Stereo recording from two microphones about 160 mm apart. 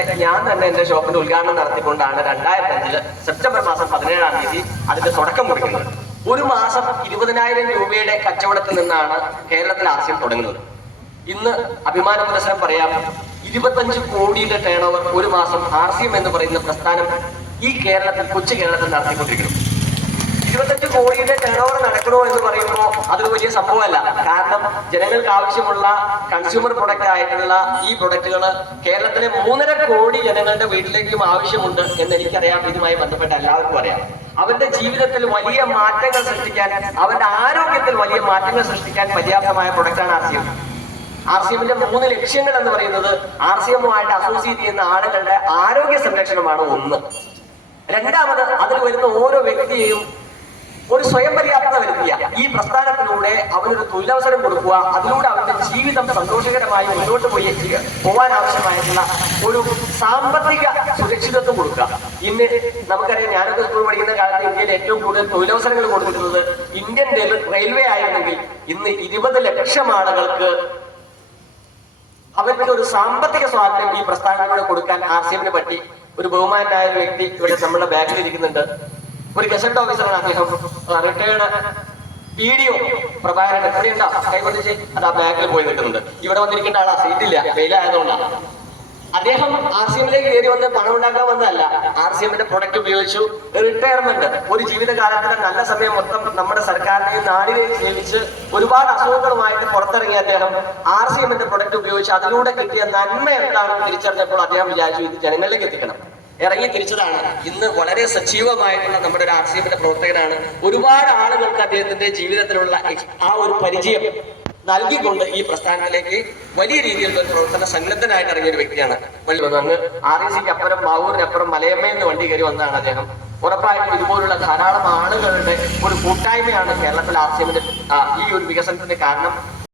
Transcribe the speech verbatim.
ഞാൻ തന്നെ എന്റെ ഷോപ്പിന്റെ ഉദ്ഘാടനം നടത്തിക്കൊണ്ടാണ് രണ്ടായിരത്തി അഞ്ചില് സെപ്റ്റംബർ മാസം പതിനേഴാം തീയതി അതിന്റെ തുടക്കം കുറിക്കുന്നത്. ഒരു മാസം ഇരുപതിനായിരം രൂപയുടെ കച്ചവടത്തിൽ നിന്നാണ് കേരളത്തിൽ ആർസിഎം തുടങ്ങുന്നത്. ഇന്ന് അഭിമാന പുരസ്സരം പറയാം, ഇരുപത്തഞ്ച് കോടിയുടെ ടേൺ ഓവർ ഒരു മാസം ആർസിഎം എന്ന് പറയുന്ന പ്രസ്ഥാനം ഈ കേരളത്തിൽ, കൊച്ചു കേരളത്തിൽ നടത്തിക്കൊണ്ടിരിക്കുന്നു. ഇരുപത്തഞ്ച് കോടിയുടെ ടേൺ ഓവർ നടക്കണോ എന്ന് പറയുമ്പോൾ അതൊരു വലിയ സംഭവമല്ല. കാരണം ജനങ്ങൾക്ക് ആവശ്യമുള്ള കൺസ്യൂമർ പ്രൊഡക്റ്റ് ആയിട്ടുള്ള ഈ പ്രൊഡക്റ്റുകൾ കേരളത്തിലെ മൂന്നര കോടി ജനങ്ങളുടെ വീട്ടിലേക്കും ആവശ്യമുണ്ട് എന്ന് എനിക്കറിയാം. ഇതുമായി ബന്ധപ്പെട്ട എല്ലാവർക്കും അറിയാം. അവരുടെ ജീവിതത്തിൽ വലിയ മാറ്റങ്ങൾ സൃഷ്ടിക്കാൻ, അവരുടെ ആരോഗ്യത്തിൽ വലിയ മാറ്റങ്ങൾ സൃഷ്ടിക്കാൻ പര്യാപ്തമായ പ്രൊഡക്റ്റാണ് ആർസിഎം. ആർസിഎമ്മിന്റെ മൂന്ന് ലക്ഷ്യങ്ങൾ എന്ന് പറയുന്നത് ആർസിഎമ്മുമായിട്ട് അസോസിയേറ്റ് ചെയ്യുന്ന ആളുകളുടെ ആരോഗ്യ സംരക്ഷണമാണ് ഒന്ന്. രണ്ടാമത്, അതിൽ വരുന്ന ഓരോ വ്യക്തിയെയും ഒരു സ്വയം പര്യാപ്തത വരുത്തിയ ഈ പ്രസ്ഥാനത്തിലൂടെ അവനൊരു തൊഴിലവസരം കൊടുക്കുക, അതിലൂടെ അവന്റെ ജീവിതം സന്തോഷകരമായി മുന്നോട്ട് പോയി പോകാൻ ആവശ്യമായിട്ടുള്ള ഒരു സാമ്പത്തിക സുരക്ഷിതത്വം കൊടുക്കുക. ഇന്ന് നമുക്കറിയാം, ഞാനൊക്കെ സ്കൂൾ പഠിക്കുന്ന കാലത്ത് ഇന്ത്യയിൽ ഏറ്റവും കൂടുതൽ തൊഴിലവസരങ്ങൾ കൊടുത്തിരുന്നത് ഇന്ത്യൻ റെയിൽവേ ആയിരുന്നെങ്കിൽ ഇന്ന് ഇരുപത് ലക്ഷം ആളുകൾക്ക് അവർക്ക് ഒരു സാമ്പത്തിക സ്വാതന്ത്ര്യം ഈ പ്രസ്ഥാനത്തിലൂടെ കൊടുക്കാൻ ആർസിഎമ്മിനെ പറ്റി. ഒരു ബഹുമാനായ വ്യക്തി ഇവിടെ നമ്മുടെ ബാക്കിൽ ഇരിക്കുന്നുണ്ട്. ഒരു ഗസറ്റ് ഓഫീസറാണ് അദ്ദേഹം, retired P D O Prabhakaran. എത്രയുണ്ടോ കൈകൊണ്ടിച്ച് അത് ആ ബാക്കിൽ പോയി നിൽക്കുന്നുണ്ട്. ഇവിടെ വന്നിരിക്കേണ്ട ആളാ, സീറ്റില്ല, വെയിലായതുകൊണ്ടാണ്. അദ്ദേഹം ആർസിഎമ്മിലേക്ക് കയറി വന്ന് പണം ഉണ്ടാക്കാൻ വന്നതല്ല, ആർസിഎമ്മിന്റെ പ്രൊഡക്റ്റ് ഉപയോഗിച്ചു റിട്ടയർമെന്റ്, ഒരു ജീവിതകാലത്തിന്റെ നല്ല സമയം മൊത്തം നമ്മുടെ സർക്കാരിനെയും നാടിനെയും സേവിച്ച് ഒരുപാട് അസുഖങ്ങളുമായിട്ട് പുറത്തിറങ്ങിയ അദ്ദേഹം ആർസിഎമ്മിന്റെ പ്രൊഡക്റ്റ് ഉപയോഗിച്ച് അതിലൂടെ കിട്ടിയ നന്മ എന്താണെന്ന് തിരിച്ചറിഞ്ഞപ്പോൾ അദ്ദേഹം വിചാരിച്ചു ഇത് ജനങ്ങളിലേക്ക് എത്തിക്കണം. ഇറങ്ങി തിരിച്ചതാണ്. ഇന്ന് വളരെ സജീവമായിട്ടുള്ള നമ്മുടെ ഒരു ആർസിഎമ്മിന്റെ പ്രവർത്തകനാണ്. ഒരുപാട് ആളുകൾക്ക് അദ്ദേഹത്തിന്റെ ജീവിതത്തിലുള്ള ആ ഒരു പരിചയം നൽകിക്കൊണ്ട് ഈ പ്രസ്ഥാനത്തിലേക്ക് വലിയ രീതിയിലുള്ള പ്രവർത്തന സന്നദ്ധനായിട്ട് ഇറങ്ങിയ ഒരു വ്യക്തിയാണ്. അങ്ങ് ആർ എ സിക്ക് അപ്പുറം, മാവൂരിനപ്പുറം മലയമ്മയെന്ന് വണ്ടി കയറി വന്നതാണ് അദ്ദേഹം. ഉറപ്പായിട്ടും ഇതുപോലുള്ള ധാരാളം ആളുകളുടെ ഒരു കൂട്ടായ്മയാണ് കേരളത്തിൽ ആർസിഎമ്മിന്റെ ഈ ഒരു വികസനത്തിന്റെ കാരണം.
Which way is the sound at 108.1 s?
90° left.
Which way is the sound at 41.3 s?
20° right (ahead or behind).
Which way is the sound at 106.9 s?
60° left (ahead or behind).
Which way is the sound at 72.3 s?
20° right (ahead or behind).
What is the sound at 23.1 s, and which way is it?
A man's voice, 15° right (ahead or behind).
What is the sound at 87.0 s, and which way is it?
A man's voice, 90° right.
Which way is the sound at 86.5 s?
40° right (ahead or behind).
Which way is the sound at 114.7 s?
30° left (ahead or behind).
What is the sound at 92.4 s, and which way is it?
A man's voice, 45° right (ahead or behind).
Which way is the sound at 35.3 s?
20° right (ahead or behind).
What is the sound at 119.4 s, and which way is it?
A man's voice, 25° right (ahead or behind).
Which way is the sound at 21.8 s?
15° right (ahead or behind).